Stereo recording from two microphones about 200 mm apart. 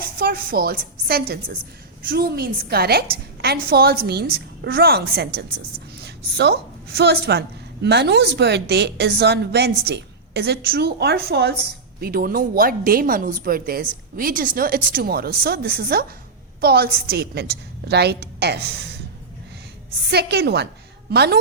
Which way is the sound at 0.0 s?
45° right (ahead or behind).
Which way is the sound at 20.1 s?
55° right (ahead or behind).